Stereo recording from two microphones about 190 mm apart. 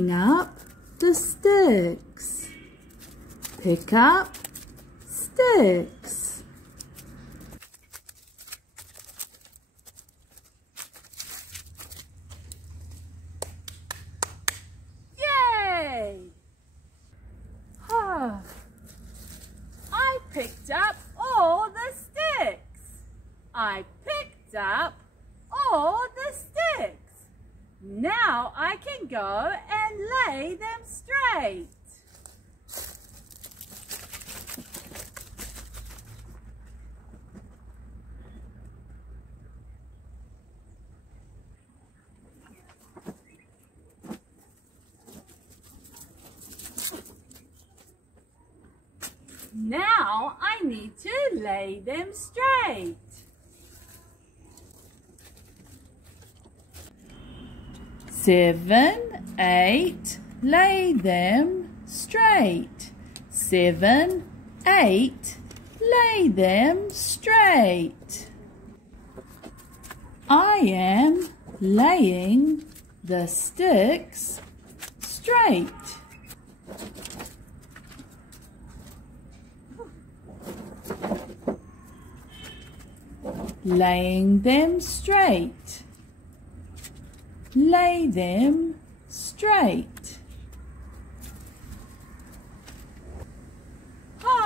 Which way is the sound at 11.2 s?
20° right (ahead or behind).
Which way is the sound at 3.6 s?
20° left (ahead or behind).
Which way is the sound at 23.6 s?
10° right (ahead or behind).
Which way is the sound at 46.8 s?
20° right (ahead or behind).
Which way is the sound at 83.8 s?
35° left (ahead or behind).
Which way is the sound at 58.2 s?
40° left (ahead or behind).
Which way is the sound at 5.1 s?
15° left (ahead or behind).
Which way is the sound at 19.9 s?
15° right (ahead or behind).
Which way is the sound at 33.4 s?
20° right (ahead or behind).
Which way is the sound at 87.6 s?
35° left (ahead or behind).